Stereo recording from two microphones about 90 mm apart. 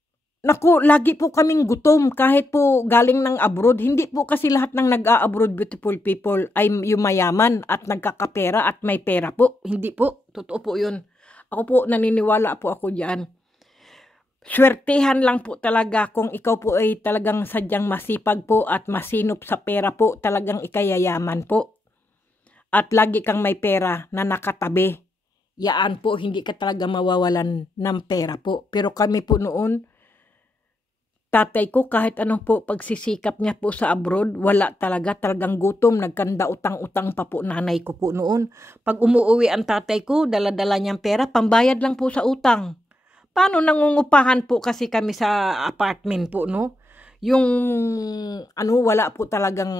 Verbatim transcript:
Naku, lagi po kaming gutom kahit po galing ng abroad. Hindi po kasi lahat ng nag-a-abroad, beautiful people, ay yumayaman at nagkakapera at may pera po. Hindi po. Totoo po yun. Ako po, naniniwala po ako diyan. Swertehan lang po talaga kung ikaw po ay talagang sadyang masipag po at masinop sa pera po, talagang ikayayaman po. At lagi kang may pera na nakatabi. Yaan po, hindi ka talaga mawawalan ng pera po. Pero kami po noon, tatay ko kahit anong po pagsisikap niya po sa abroad, wala talaga, talagang gutom, nagkanda utang-utang pa po nanay ko po noon. Pag umuwi ang tatay ko, dala-dala niyang pera, pambayad lang po sa utang. Paano nangungupahan po kasi kami sa apartment po, no? Yung ano, wala po talagang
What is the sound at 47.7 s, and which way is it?
Speech, 35° left (ahead or behind).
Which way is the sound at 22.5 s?
15° left (ahead or behind).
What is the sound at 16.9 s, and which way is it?
Speech, 20° left (ahead or behind).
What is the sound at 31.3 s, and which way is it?
Speech, 20° left (ahead or behind).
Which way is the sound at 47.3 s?
15° left (ahead or behind).